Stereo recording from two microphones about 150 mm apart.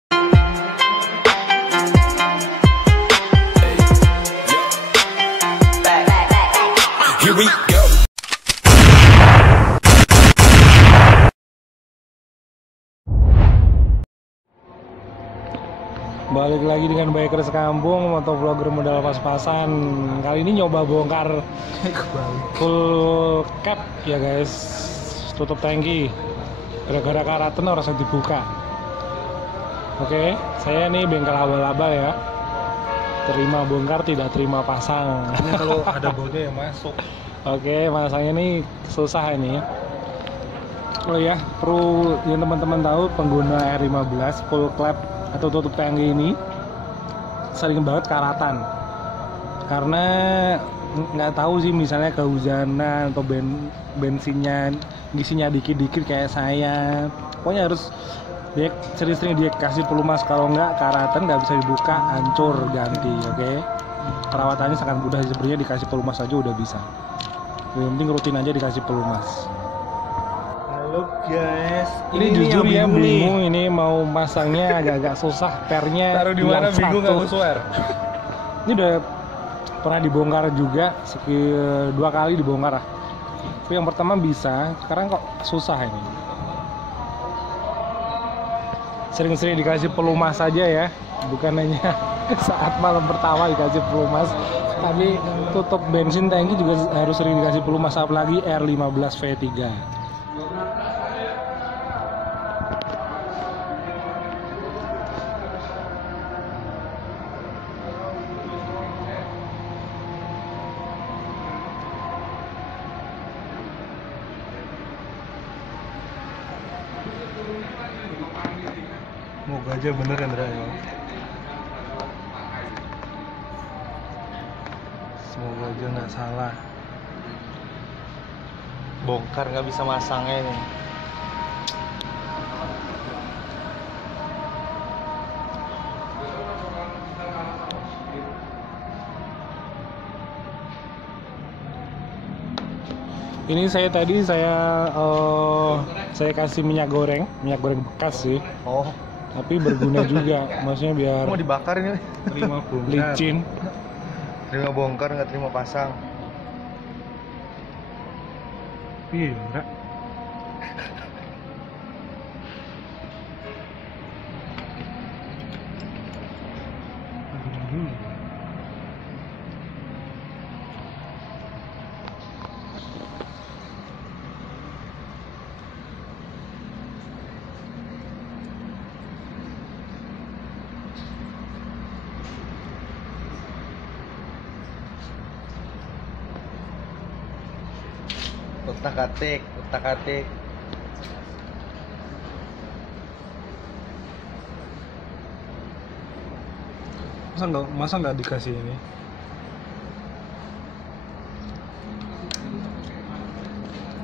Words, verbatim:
Here we go. Balik lagi dengan Bikers Kampung, motovlogger modal pas-pasan. Kali ini nyoba bongkar full cap ya guys, tutup tangki. Gara-gara karaten harus dibuka. Oke, saya nih bengkel abal-abal ya. Terima bongkar, tidak terima pasang. Ini kalau ada bautnya yang masuk. Oke, masangnya nih susah ini. Oh ya, perlu yang teman-teman tahu, pengguna R lima belas full clap atau tutup tangki ini sering banget karatan. Karena nggak tahu sih, misalnya kehujanan atau ben, bensinnya ngisinya dikit-dikit kayak saya. Pokoknya harus dia sering-sering dia kasih pelumas, kalau nggak karatan nggak bisa dibuka, hancur, ganti. Oke, okay? Perawatannya sangat mudah, sebenarnya dikasih pelumas aja udah bisa. Yang penting rutin aja dikasih pelumas. Halo guys, ini, ini jujur ya bingung, bingung ini mau masangnya agak-agak susah, pernya taruh di mana bingung nggak muswer. Ini udah pernah dibongkar juga, sekir dua kali dibongkar lah. Yang pertama bisa, sekarang kok susah ini. Sering-sering dikasih pelumas saja ya, bukan hanya saat malam pertama dikasih pelumas, tapi tutup bensin tangki juga harus sering dikasih pelumas, apalagi R lima belas V tiga. Moga aja bener Andra ya. Semoga aja nggak salah. Bongkar nggak bisa masangnya nih. Ini saya tadi saya uh, saya kasih minyak goreng, minyak goreng bekas sih. Oh. Tapi berguna juga, maksudnya biar mau dibakar ini terima bongkar, licin, terima bongkar nggak terima pasang. Iya enggak. Utak-atik, utak-atik. Masa nggak, masa nggak dikasih ini?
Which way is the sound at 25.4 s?
40° left (ahead or behind).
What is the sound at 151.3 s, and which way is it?
Speech, 5° left (ahead or behind).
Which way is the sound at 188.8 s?
20° left (ahead or behind).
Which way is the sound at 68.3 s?
40° left (ahead or behind).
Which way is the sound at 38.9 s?
25° left (ahead or behind).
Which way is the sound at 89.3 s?
35° left (ahead or behind).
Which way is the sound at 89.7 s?
10° left (ahead or behind).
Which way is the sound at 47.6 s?
30° left (ahead or behind).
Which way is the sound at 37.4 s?
40° left (ahead or behind).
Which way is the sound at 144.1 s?
30° left (ahead or behind).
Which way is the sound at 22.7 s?
40° left (ahead or behind).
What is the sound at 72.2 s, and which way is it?
A man's voice, 45° left (ahead or behind).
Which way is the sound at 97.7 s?
30° left (ahead or behind).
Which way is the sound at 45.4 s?
30° left (ahead or behind).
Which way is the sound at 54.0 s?
20° left (ahead or behind).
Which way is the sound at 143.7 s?
40° left (ahead or behind).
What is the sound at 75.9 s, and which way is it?
A man's voice, 35° left (ahead or behind).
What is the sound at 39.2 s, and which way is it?
A man's voice, 40° left (ahead or behind).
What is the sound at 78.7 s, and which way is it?
A man's voice, 35° left (ahead or behind).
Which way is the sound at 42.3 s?
35° left (ahead or behind).